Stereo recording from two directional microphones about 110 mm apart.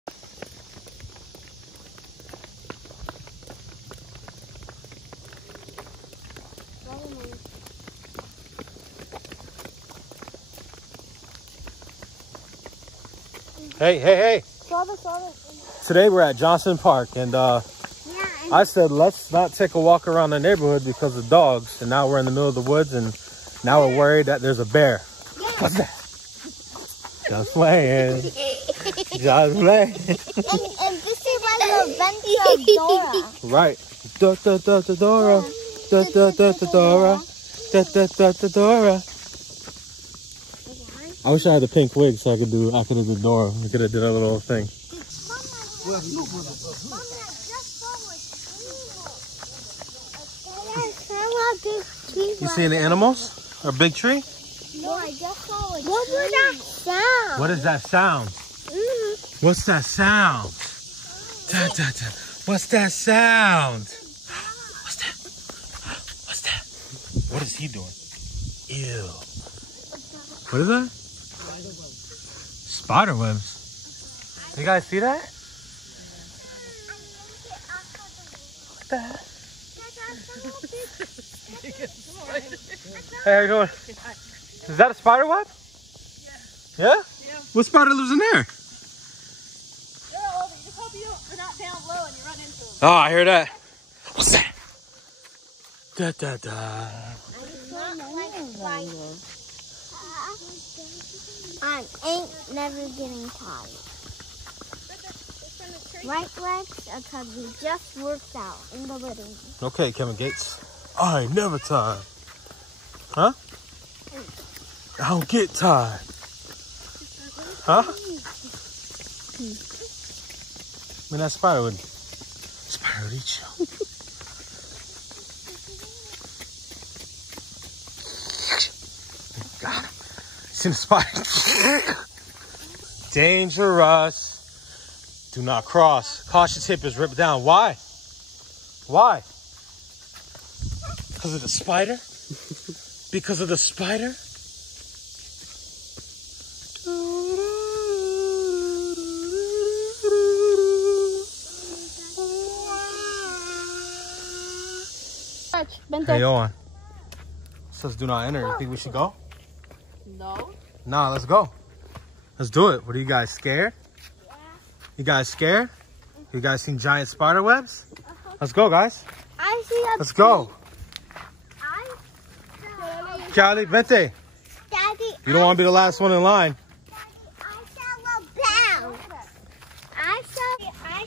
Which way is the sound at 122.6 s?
60° right (ahead or behind).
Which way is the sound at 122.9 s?
40° right (ahead or behind).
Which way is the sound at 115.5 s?
90° right.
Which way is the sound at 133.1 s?
25° right (ahead or behind).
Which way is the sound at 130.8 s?
35° right (ahead or behind).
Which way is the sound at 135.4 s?
35° right (ahead or behind).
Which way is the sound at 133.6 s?
30° right (ahead or behind).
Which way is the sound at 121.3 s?
50° right (ahead or behind).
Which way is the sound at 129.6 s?
25° right (ahead or behind).